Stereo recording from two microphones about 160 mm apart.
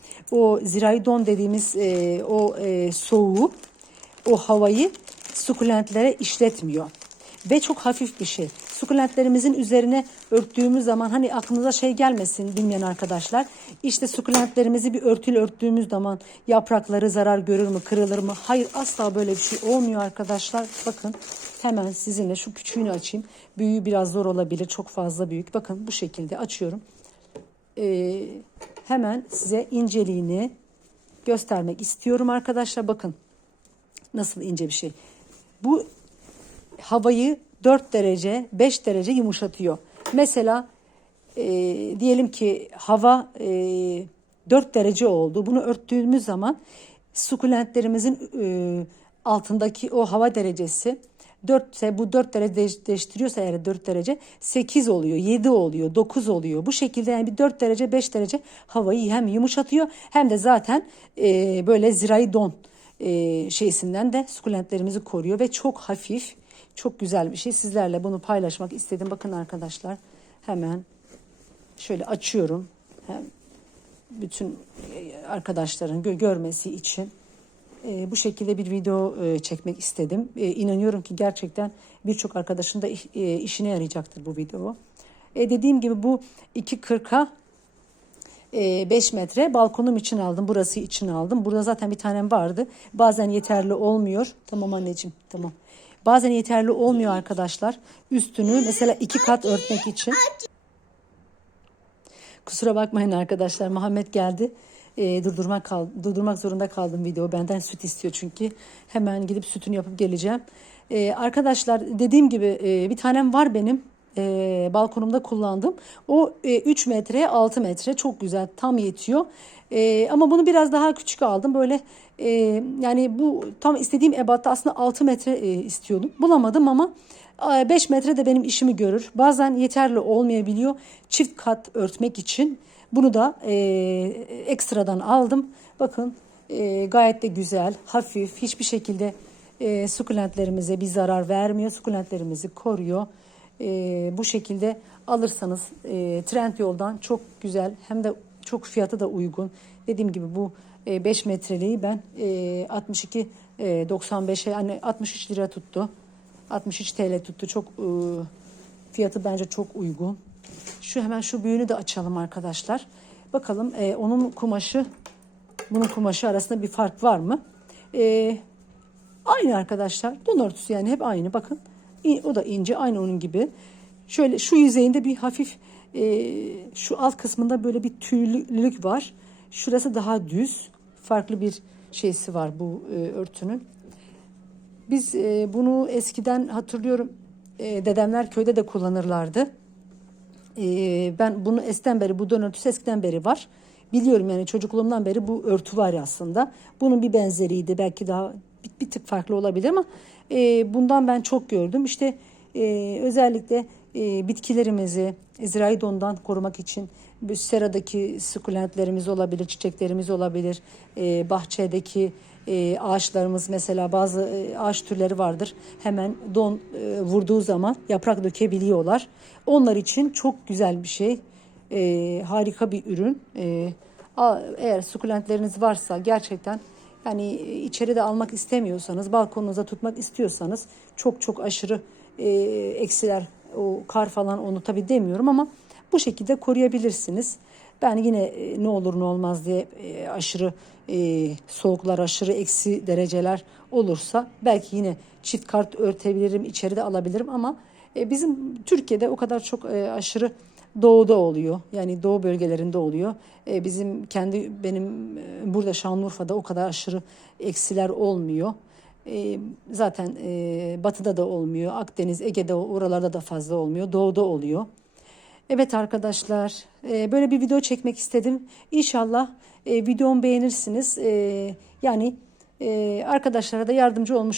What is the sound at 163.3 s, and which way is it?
A woman's voice, 10° left (ahead or behind).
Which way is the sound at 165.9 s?
5° left (ahead or behind).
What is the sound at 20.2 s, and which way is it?
Speech, centre (ahead or behind).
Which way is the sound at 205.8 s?
10° left (ahead or behind).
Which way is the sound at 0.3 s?
10° left (ahead or behind).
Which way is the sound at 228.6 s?
5° left (ahead or behind).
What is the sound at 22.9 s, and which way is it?
A woman's voice, centre (ahead or behind).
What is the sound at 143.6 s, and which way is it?
A woman's voice, 15° left (ahead or behind).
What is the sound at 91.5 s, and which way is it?
A woman's voice, 5° left (ahead or behind).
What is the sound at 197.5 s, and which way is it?
Speech, 10° left (ahead or behind).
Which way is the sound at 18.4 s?
Centre (ahead or behind).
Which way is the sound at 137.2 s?
15° left (ahead or behind).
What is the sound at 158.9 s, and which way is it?
A woman's voice, 15° left (ahead or behind).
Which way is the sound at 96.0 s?
Centre (ahead or behind).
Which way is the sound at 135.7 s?
15° left (ahead or behind).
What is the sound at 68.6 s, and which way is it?
A woman's voice, centre (ahead or behind).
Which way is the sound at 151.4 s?
10° left (ahead or behind).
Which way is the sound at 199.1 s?
Centre (ahead or behind).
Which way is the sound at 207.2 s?
5° left (ahead or behind).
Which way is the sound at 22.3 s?
10° right (ahead or behind).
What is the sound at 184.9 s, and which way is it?
A woman's voice, centre (ahead or behind).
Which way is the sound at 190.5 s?
Centre (ahead or behind).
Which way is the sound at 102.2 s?
5° left (ahead or behind).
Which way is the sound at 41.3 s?
5° left (ahead or behind).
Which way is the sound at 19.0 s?
15° left (ahead or behind).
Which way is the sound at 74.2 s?
Centre (ahead or behind).